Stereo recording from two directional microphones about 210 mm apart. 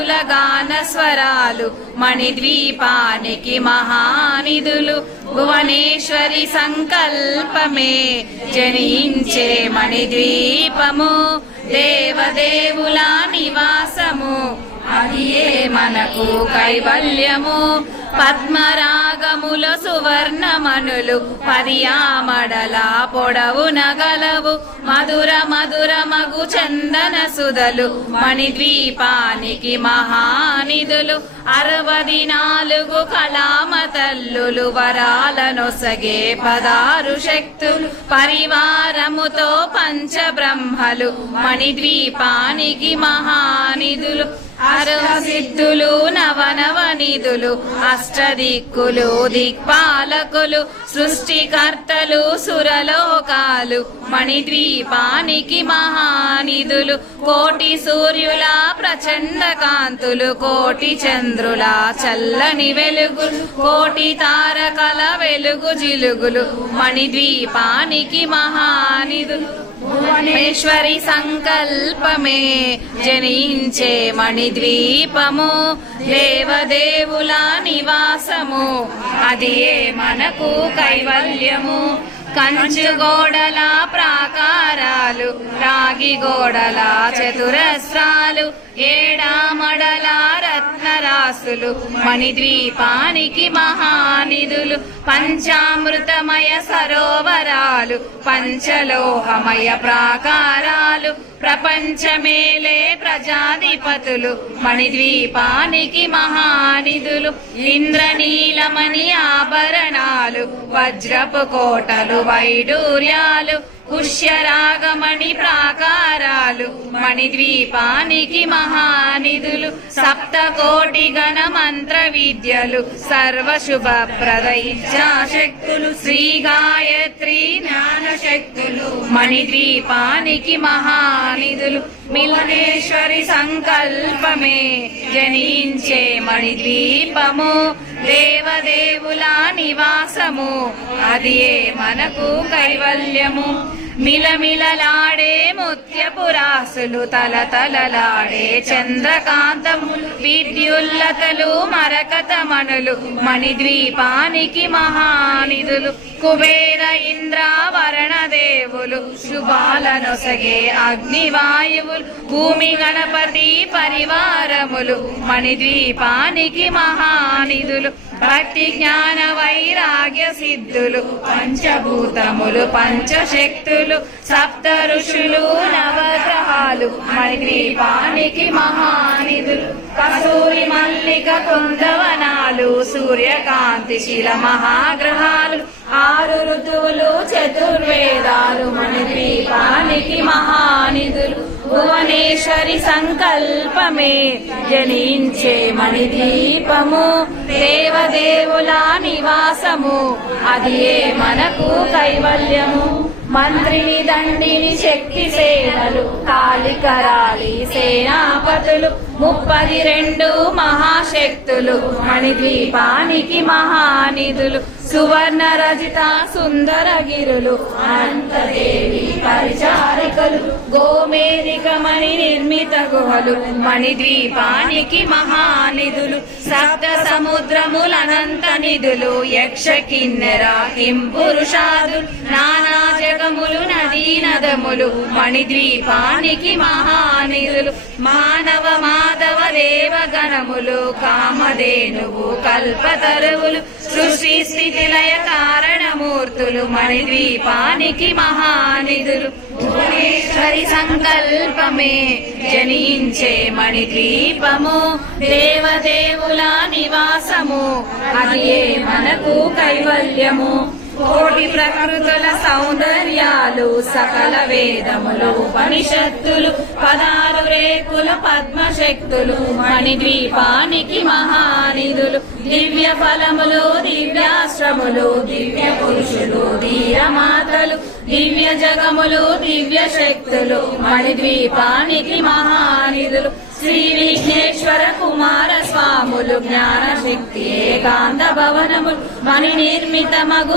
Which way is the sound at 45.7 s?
5° right (ahead or behind).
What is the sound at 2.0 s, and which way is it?
Chant, 5° right (ahead or behind).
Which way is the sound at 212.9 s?
10° right (ahead or behind).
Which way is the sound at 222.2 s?
30° right (ahead or behind).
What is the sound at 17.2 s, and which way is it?
Chant, centre (ahead or behind).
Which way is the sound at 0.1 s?
5° right (ahead or behind).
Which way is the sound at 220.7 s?
40° right (ahead or behind).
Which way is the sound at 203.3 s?
15° left (ahead or behind).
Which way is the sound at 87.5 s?
Centre (ahead or behind).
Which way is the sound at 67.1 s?
5° right (ahead or behind).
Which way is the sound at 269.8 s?
25° left (ahead or behind).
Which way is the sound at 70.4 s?
5° right (ahead or behind).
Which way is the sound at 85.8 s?
Centre (ahead or behind).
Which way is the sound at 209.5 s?
5° right (ahead or behind).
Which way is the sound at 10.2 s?
Centre (ahead or behind).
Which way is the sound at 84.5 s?
Centre (ahead or behind).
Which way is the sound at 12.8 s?
Centre (ahead or behind).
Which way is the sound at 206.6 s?
10° left (ahead or behind).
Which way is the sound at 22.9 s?
5° right (ahead or behind).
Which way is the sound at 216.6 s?
25° right (ahead or behind).